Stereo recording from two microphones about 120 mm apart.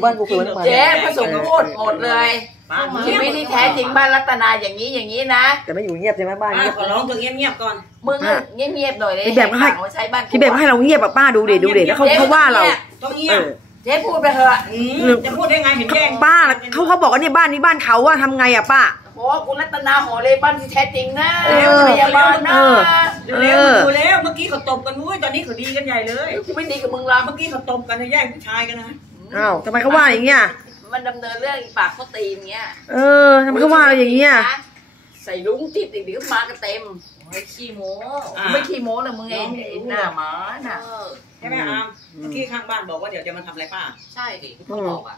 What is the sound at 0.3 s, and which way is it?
A woman's voice, centre (ahead or behind).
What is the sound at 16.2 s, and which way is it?
A woman's voice, 10° right (ahead or behind).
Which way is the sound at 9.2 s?
10° left (ahead or behind).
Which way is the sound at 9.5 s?
10° right (ahead or behind).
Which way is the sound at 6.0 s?
20° right (ahead or behind).